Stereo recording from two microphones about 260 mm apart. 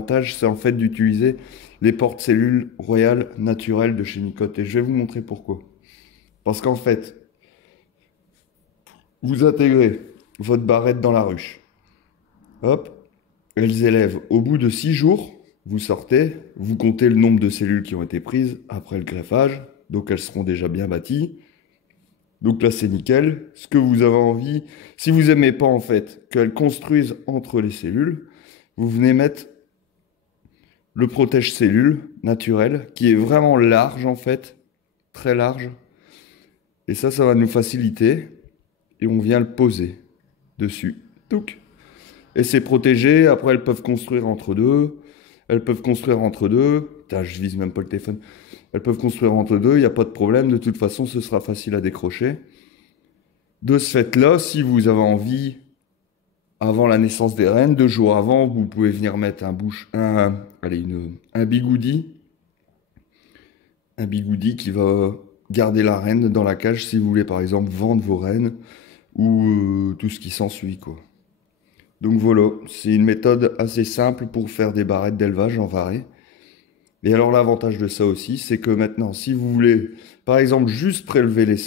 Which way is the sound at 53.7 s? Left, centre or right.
Left.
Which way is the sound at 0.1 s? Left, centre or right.
Left.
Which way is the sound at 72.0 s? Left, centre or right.
Left.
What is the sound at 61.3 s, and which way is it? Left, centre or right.
Speech, left.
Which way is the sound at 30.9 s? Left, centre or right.
Left.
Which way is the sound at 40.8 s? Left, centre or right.
Left.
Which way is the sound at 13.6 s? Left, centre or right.
Left.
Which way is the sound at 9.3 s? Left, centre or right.
Left.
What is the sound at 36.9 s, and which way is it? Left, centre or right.
Speech, left.